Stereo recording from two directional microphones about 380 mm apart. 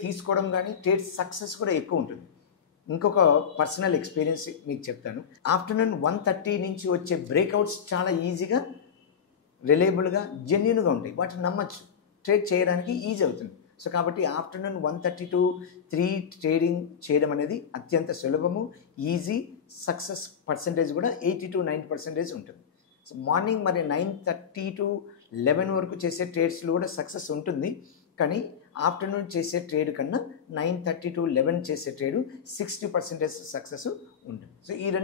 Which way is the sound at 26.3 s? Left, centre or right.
Left.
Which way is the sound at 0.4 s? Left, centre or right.
Left.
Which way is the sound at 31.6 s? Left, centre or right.
Left.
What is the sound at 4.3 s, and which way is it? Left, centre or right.
Speech, left.